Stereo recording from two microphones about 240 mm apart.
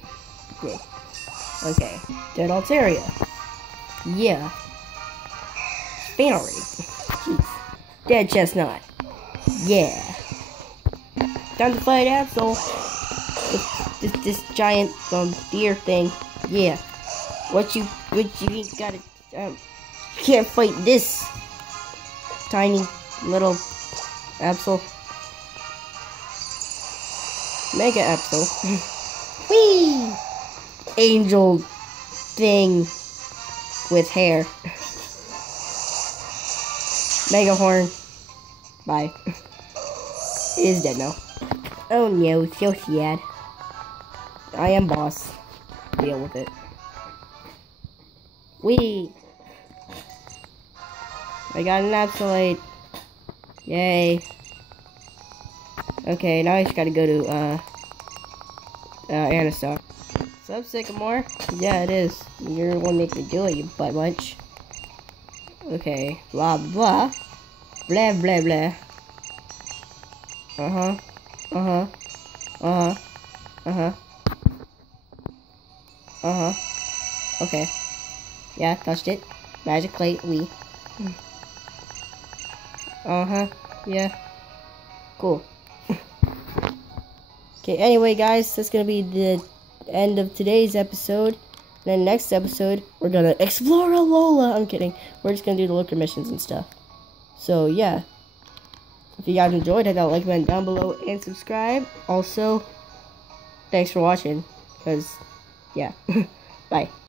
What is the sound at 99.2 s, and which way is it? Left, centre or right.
Speech, centre.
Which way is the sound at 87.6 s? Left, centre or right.
Centre.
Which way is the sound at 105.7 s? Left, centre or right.
Centre.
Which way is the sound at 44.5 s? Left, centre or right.
Centre.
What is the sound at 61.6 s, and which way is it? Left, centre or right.
Speech, centre.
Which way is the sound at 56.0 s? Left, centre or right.
Centre.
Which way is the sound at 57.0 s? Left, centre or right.
Right.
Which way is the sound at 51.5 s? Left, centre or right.
Centre.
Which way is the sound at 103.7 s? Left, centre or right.
Centre.